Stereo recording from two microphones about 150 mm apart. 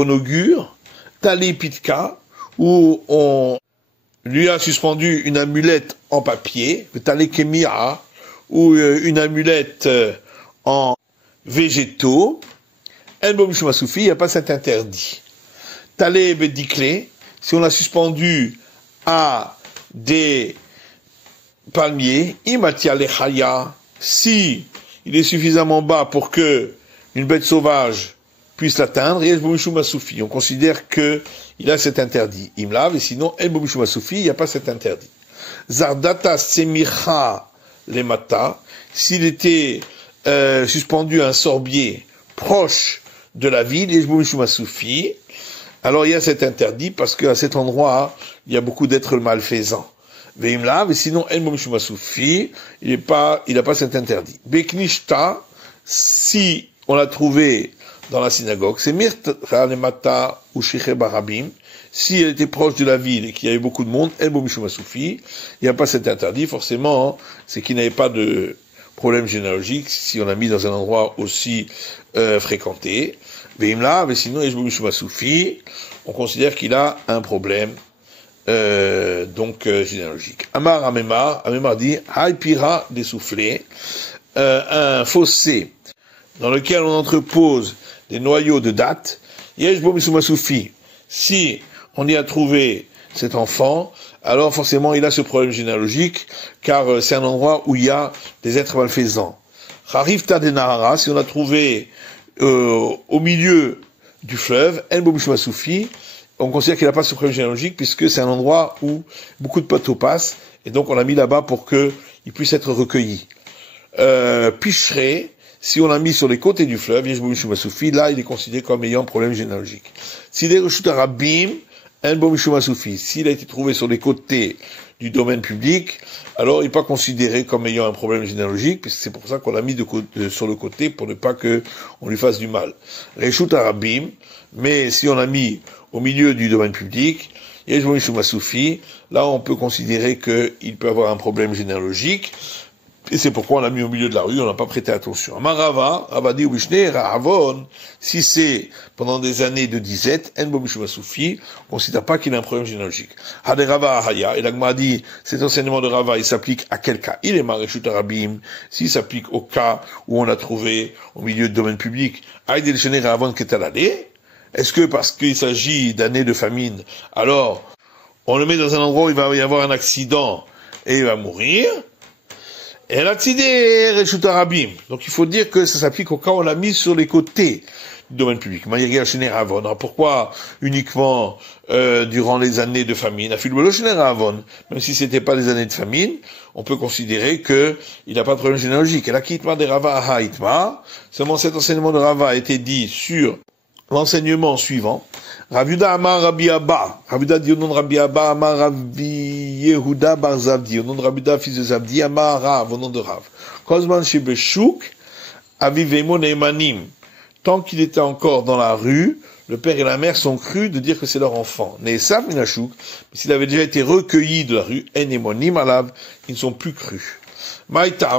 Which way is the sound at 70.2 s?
30° right (ahead or behind).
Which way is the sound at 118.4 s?
45° right (ahead or behind).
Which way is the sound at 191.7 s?
25° right (ahead or behind).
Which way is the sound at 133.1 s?
15° right (ahead or behind).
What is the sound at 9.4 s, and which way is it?
Speech, 40° right (ahead or behind).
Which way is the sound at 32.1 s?
15° right (ahead or behind).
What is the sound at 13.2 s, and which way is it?
A man's voice, 40° right (ahead or behind).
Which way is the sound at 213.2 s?
40° right (ahead or behind).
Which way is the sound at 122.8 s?
35° right (ahead or behind).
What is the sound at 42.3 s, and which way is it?
Speech, 20° right (ahead or behind).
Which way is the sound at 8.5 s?
30° right (ahead or behind).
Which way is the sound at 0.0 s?
40° right (ahead or behind).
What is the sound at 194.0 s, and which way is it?
Speech, 25° right (ahead or behind).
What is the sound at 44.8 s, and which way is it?
A man's voice, 45° right (ahead or behind).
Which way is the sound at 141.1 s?
10° right (ahead or behind).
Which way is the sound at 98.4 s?
40° right (ahead or behind).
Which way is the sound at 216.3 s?
35° right (ahead or behind).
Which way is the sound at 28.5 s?
25° right (ahead or behind).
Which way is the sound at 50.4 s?
20° right (ahead or behind).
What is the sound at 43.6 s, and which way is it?
Speech, 30° right (ahead or behind).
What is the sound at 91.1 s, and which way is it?
Speech, 50° right (ahead or behind).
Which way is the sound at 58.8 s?
20° right (ahead or behind).